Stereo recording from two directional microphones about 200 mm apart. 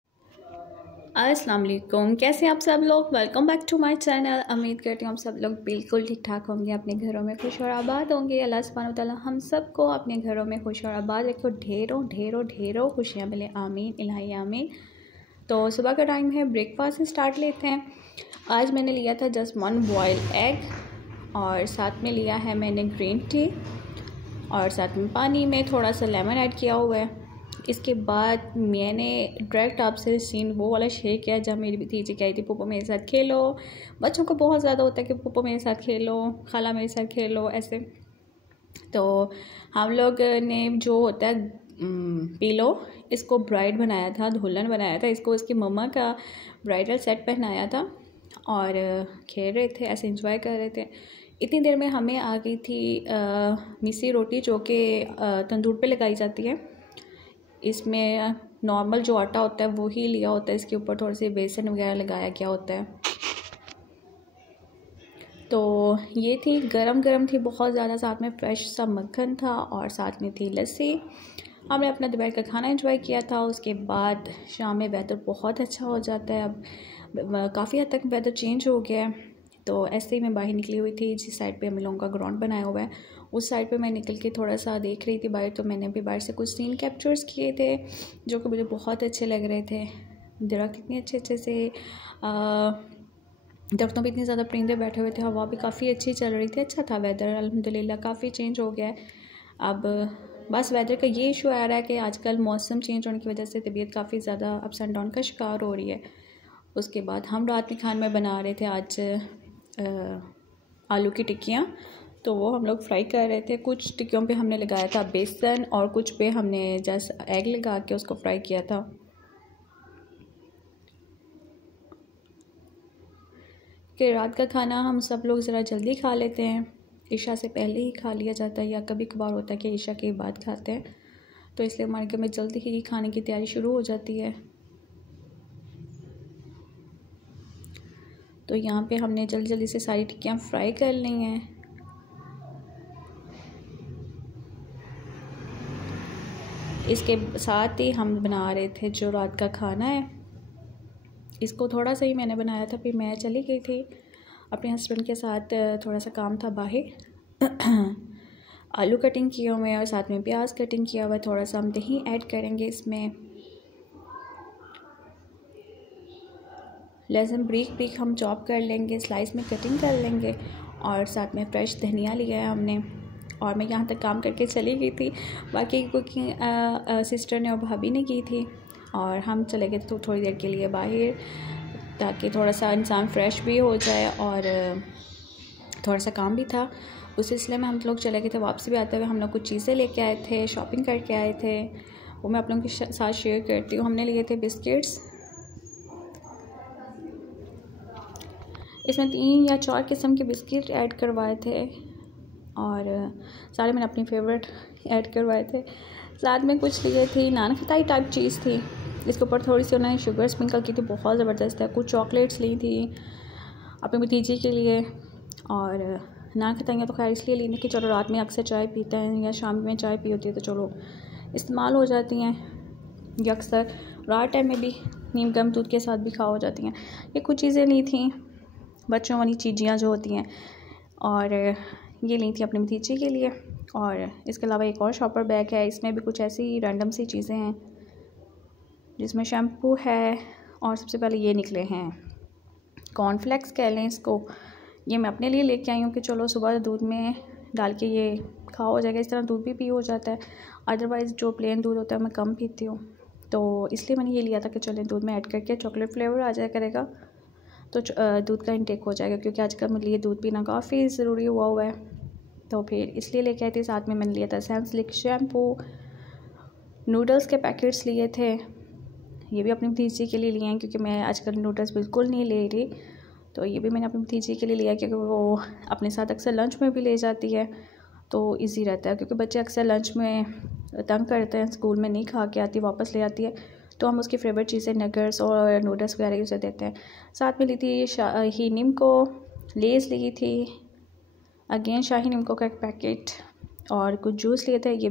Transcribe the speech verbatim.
अस्सलाम वालेकुम, कैसे हैं आप सब लोग। Welcome back to my channel. उम्मीद करती हूँ हम सब लोग बिल्कुल ठीक ठाक होंगे, अपने घरों में खुश और आबाद होंगे। अल्लाह सुब्हानहू व तआला हम सब को अपने घरों में खुश और आबाद रखो, ढेरों ढेरों ढेरों खुशियाँ मिले, आमीन इलाही आमीन। तो सुबह का टाइम है, ब्रेकफास्ट से स्टार्ट लेते हैं। आज मैंने लिया था जस्ट वन बॉयल एग और साथ में लिया है मैंने ग्रीन टी और साथ में पानी में थोड़ा सा लेमन ऐड किया हुआ है। इसके बाद मैंने डायरेक्ट आपसे सीन वो वाला शेयर किया जब मेरी भतीजी कही थी पप्पो मेरे साथ खेलो। बच्चों को बहुत ज़्यादा होता है कि पप्पो मेरे साथ खेलो, खाला मेरे साथ खेलो, ऐसे। तो हम लोग ने जो होता है पीलो, इसको ब्राइड बनाया था, दुल्हन बनाया था, इसको इसकी मम्मा का ब्राइडल सेट पहनाया था और खेल रहे थे, ऐसे इंजॉय कर रहे थे। इतनी देर में हमें आ गई थी आ, मिसी रोटी जो कि तंदूर पे लगाई जाती है। इसमें नॉर्मल जो आटा होता है वो ही लिया होता है, इसके ऊपर थोड़ी सी बेसन वगैरह लगाया गया होता है। तो ये थी गरम गरम थी बहुत ज़्यादा, साथ में फ्रेश सा मक्खन था और साथ में थी लस्सी। हमने अपना दोपहर का खाना एंजॉय किया था। उसके बाद शाम में वेदर बहुत अच्छा हो जाता है, अब काफ़ी हद तक वेदर चेंज हो गया है। तो ऐसे ही मैं बाहर निकली हुई थी, जिस साइड पे हम लोगों का ग्राउंड बनाया हुआ है उस साइड पे मैं निकल के थोड़ा सा देख रही थी बाहर। तो मैंने भी बाहर से कुछ सीन कैप्चर्स किए थे जो कि मुझे बहुत अच्छे लग रहे थे। दरख्त इतने अच्छे अच्छे से, दरख्तों पे इतने ज़्यादा परिंदे बैठे हुए थे, हवा भी काफ़ी अच्छी चल रही थी, अच्छा था वेदर अल्हम्दुलिल्लाह। काफ़ी चेंज हो गया है अब, बस वेदर का ये इशू आ रहा है कि आजकल मौसम चेंज होने की वजह से तबीयत काफ़ी ज़्यादा अप्स एंड डाउन का शिकार हो रही है। उसके बाद हम रात में खाने में बना रहे थे आज आ, आलू की टिक्कियाँ, तो वो हम लोग फ्राई कर रहे थे। कुछ टिक्कियों पे हमने लगाया था बेसन और कुछ पे हमने जस्ट एग लगा के उसको फ्राई किया था। कि रात का खाना हम सब लोग ज़रा जल्दी खा लेते हैं, इशा से पहले ही खा लिया जाता है या कभी कभार होता है कि इशा के बाद खाते हैं, तो इसलिए हमारे घर में जल्दी ही खाने की तैयारी शुरू हो जाती है। तो यहाँ पे हमने जल्दी जल्दी से सारी टिक्कियाँ फ्राई कर ली हैं। इसके साथ ही हम बना रहे थे जो रात का खाना है, इसको थोड़ा सा ही मैंने बनाया था, फिर मैं चली गई थी अपने हस्बैंड के साथ, थोड़ा सा काम था बाहर। आलू कटिंग किए हुए हैं और साथ में प्याज कटिंग किया हुआ है, थोड़ा सा हम दही ऐड करेंगे इसमें। लहसुन ब्रीक ब्रीक हम चॉप कर लेंगे, स्लाइस में कटिंग कर लेंगे और साथ में फ्रेश धनिया लिया है हमने। और मैं यहाँ तक काम करके चली गई थी, बाकी कुकिंग सिस्टर ने और भाभी ने की थी और हम चले गए तो थोड़ी देर के लिए बाहर, ताकि थोड़ा सा इंसान फ्रेश भी हो जाए और थोड़ा सा काम भी था। उस सिलसिले में हम लोग चले गए थे। वापसी भी आते हुए हम लोग कुछ चीज़ें लेके आए थे, शॉपिंग करके आए थे, वो मैं आप लोगों के साथ शेयर करती हूँ। हमने लिए थे बिस्किट्स, इसमें तीन या चार किस्म के बिस्किट ऐड करवाए थे और सारे मैंने अपनी फेवरेट ऐड करवाए थे। साथ में कुछ लिए थी नान खटाई टाइप चीज़ थी, इसके ऊपर थोड़ी सी उन्होंने शुगर स्प्रिंकल की थी, बहुत ज़बरदस्त है। कुछ चॉकलेट्स ली थी अपनी भतीजी के लिए और नान खटाइयाँ तो खैर इसलिए ली कि चलो रात में अक्सर चाय पीते हैं या शाम में चाय पी होती है तो चलो इस्तेमाल हो जाती हैं, या अक्सर रात टाइम में भी नीम गर्म दूध के साथ भी खा हो जाती हैं। ये कुछ चीज़ें ली थी बच्चों वाली चीज़ियाँ जो होती हैं, और ये ली थी अपनी भतीजी के लिए। और इसके अलावा एक और शॉपर बैग है, इसमें भी कुछ ऐसी रैंडम सी चीज़ें हैं, जिसमें शैम्पू है और सबसे पहले ये निकले हैं कॉर्नफ्लेक्स कह लें इसको। ये मैं अपने लिए लेके आई हूँ कि चलो सुबह दूध में डाल के ये खा हो जाएगा, इस तरह दूध भी पी हो जाता है। अदरवाइज़ जो प्लेन दूध होता है मैं कम पीती हूँ, तो इसलिए मैंने ये लिया था कि चलें दूध में ऐड करके चॉकलेट फ्लेवर आ जाया करेगा तो दूध का इंटेक हो जाएगा, क्योंकि आजकल मेरे लिए दूध पीना काफ़ी ज़रूरी हुआ हुआ है, तो फिर इसलिए लेके आई थी। साथ में मैंने लिया था सैनसिल्क शैम्पू, नूडल्स के पैकेट्स लिए थे, ये भी अपनी भतीजी के लिए लिए हैं क्योंकि मैं आजकल नूडल्स बिल्कुल नहीं ले रही, तो ये भी मैंने अपनी भतीजी के लिए लिया क्योंकि वो अपने साथ अक्सर लंच में भी ले जाती है, तो ईजी रहता है। क्योंकि बच्चे अक्सर लंच में तंग करते हैं, स्कूल में नहीं खा के आती, वापस ले आती है, तो हम उसकी फेवरेट चीज़ें नगर्स और नूडल्स वगैरह उसे देते हैं। साथ में ली थी शाही नीम को, लेज़ ली थी, अगेन शाही नीम को का एक पैकेट और कुछ जूस लिए थे। ये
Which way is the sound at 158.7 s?
25° left (ahead or behind).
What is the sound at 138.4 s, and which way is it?
Speech, 25° left (ahead or behind).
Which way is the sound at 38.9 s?
25° left (ahead or behind).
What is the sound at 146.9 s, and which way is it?
Speech, 25° left (ahead or behind).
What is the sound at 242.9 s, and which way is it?
A woman's voice, 15° left (ahead or behind).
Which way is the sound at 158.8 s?
25° left (ahead or behind).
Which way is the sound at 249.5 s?
15° left (ahead or behind).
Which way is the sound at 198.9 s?
15° left (ahead or behind).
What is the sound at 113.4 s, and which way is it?
A woman's voice, 25° left (ahead or behind).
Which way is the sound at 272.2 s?
20° left (ahead or behind).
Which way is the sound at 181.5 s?
25° left (ahead or behind).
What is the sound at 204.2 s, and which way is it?
A woman's voice, 25° left (ahead or behind).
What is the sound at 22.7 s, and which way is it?
Mantra, 20° left (ahead or behind).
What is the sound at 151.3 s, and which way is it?
Speech, 25° left (ahead or behind).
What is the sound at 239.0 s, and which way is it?
A woman's voice, 15° left (ahead or behind).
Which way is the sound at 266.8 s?
20° left (ahead or behind).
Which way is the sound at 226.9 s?
20° left (ahead or behind).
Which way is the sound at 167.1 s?
25° left (ahead or behind).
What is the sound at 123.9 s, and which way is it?
A woman's voice, 25° left (ahead or behind).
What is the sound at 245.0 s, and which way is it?
A woman's voice, 15° left (ahead or behind).